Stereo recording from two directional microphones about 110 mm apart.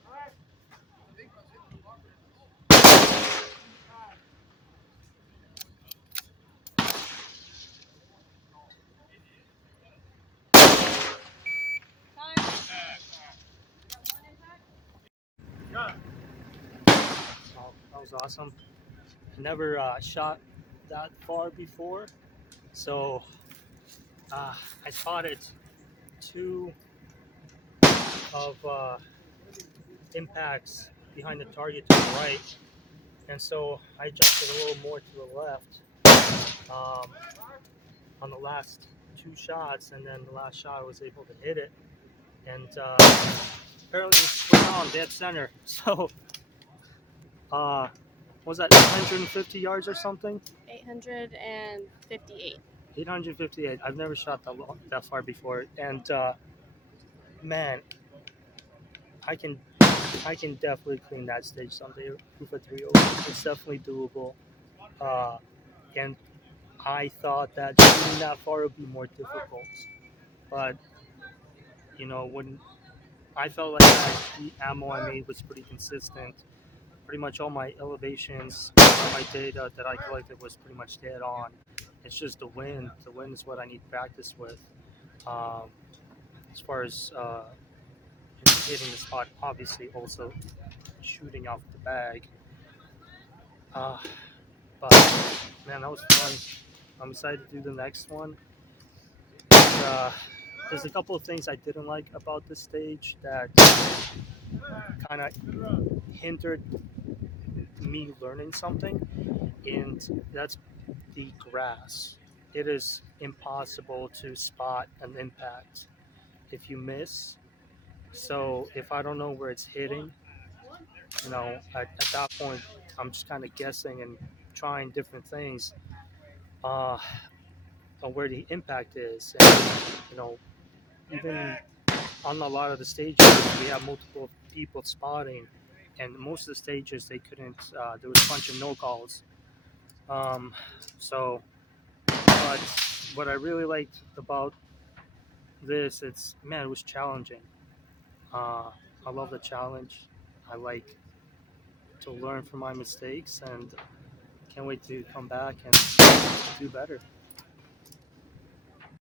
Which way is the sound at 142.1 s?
30° right (ahead or behind).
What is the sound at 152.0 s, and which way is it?
Speech, 25° left (ahead or behind).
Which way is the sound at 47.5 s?
30° left (ahead or behind).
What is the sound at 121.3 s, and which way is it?
Speech, 25° left (ahead or behind).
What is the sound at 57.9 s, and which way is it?
Tick-tock, 25° right (ahead or behind).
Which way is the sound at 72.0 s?
20° left (ahead or behind).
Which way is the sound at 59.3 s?
30° left (ahead or behind).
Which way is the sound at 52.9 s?
20° left (ahead or behind).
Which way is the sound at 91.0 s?
20° left (ahead or behind).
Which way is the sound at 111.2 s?
45° left (ahead or behind).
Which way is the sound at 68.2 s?
30° left (ahead or behind).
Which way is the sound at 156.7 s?
20° left (ahead or behind).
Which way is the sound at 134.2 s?
30° left (ahead or behind).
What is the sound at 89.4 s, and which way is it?
Speech, 20° left (ahead or behind).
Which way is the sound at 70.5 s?
20° left (ahead or behind).